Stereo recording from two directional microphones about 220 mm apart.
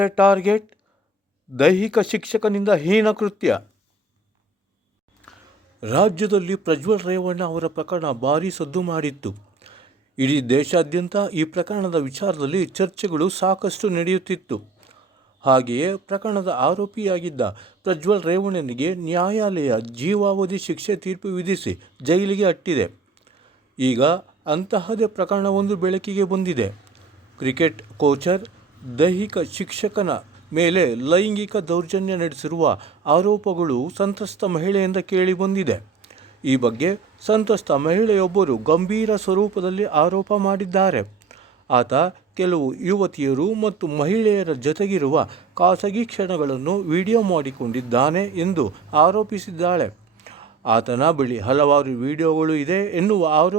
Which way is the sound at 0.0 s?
5° right (ahead or behind).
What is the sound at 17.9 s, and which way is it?
Speech, 25° right (ahead or behind).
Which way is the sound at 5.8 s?
25° right (ahead or behind).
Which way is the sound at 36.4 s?
25° right (ahead or behind).